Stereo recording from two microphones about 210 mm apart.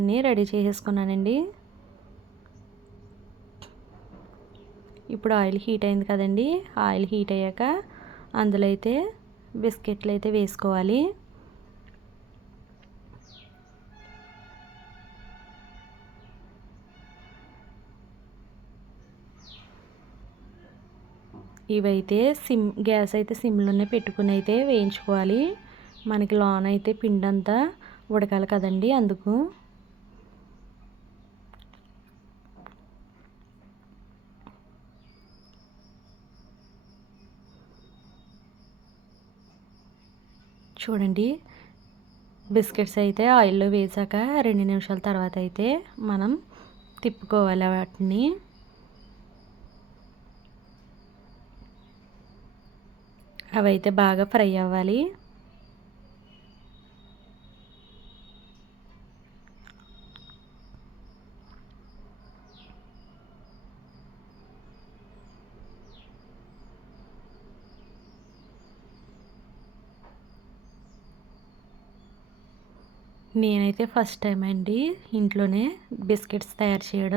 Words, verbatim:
అన్నీ రెడీ చేసేసుకున్నానండి. ఇప్పుడు oil heat అయింది కదండి. ఆయిల్ హీట్ అయ్యాక అందులో అయితే బిస్కెట్లు అయితే వేసుకోవాలి. ఇవైతే సిమ్ గ్యాస్ అయితే సిమ్లోనే పెట్టుకుని అయితే వేయించుకోవాలి. మనకి లోన అయితే పిండి అంతా ఉడకాలి కదండి, అందుకు. చూడండి, బిస్కెట్స్ అయితే ఆయిల్లో వేసాక రెండు నిమిషాల తర్వాత అయితే మనం తిప్పుకోవాలి వాటిని. అవి అయితే బాగా ఫ్రై అవ్వాలి. నేనైతే ఫస్ట్ టైం అండి ఇంట్లోనే బిస్కెట్స్ తయారు చేయడం.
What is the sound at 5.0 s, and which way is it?
A woman's voice, 25° right (ahead or behind).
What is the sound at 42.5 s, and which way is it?
A woman's voice, 30° right (ahead or behind).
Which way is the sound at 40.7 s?
30° right (ahead or behind).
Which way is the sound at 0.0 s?
25° right (ahead or behind).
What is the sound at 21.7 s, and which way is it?
A woman's voice, 25° right (ahead or behind).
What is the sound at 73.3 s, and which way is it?
Speech, 30° right (ahead or behind).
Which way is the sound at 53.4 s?
25° right (ahead or behind).